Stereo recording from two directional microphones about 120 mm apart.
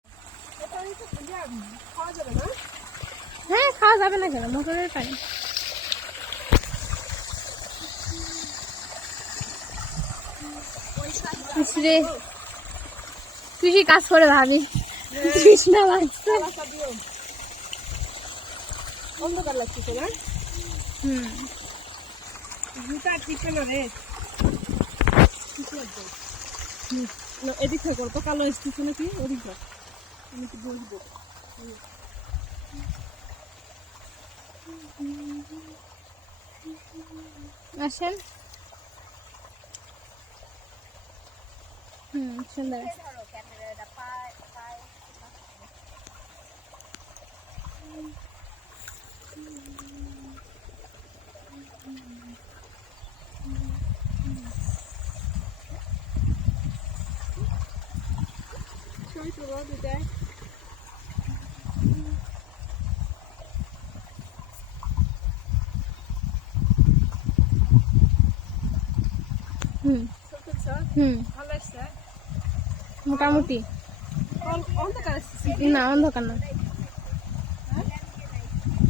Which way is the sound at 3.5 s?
25° right (ahead or behind).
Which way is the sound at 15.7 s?
Centre (ahead or behind).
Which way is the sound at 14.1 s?
15° right (ahead or behind).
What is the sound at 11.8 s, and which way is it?
Speech, centre (ahead or behind).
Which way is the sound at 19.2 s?
45° right (ahead or behind).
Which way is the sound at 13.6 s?
Centre (ahead or behind).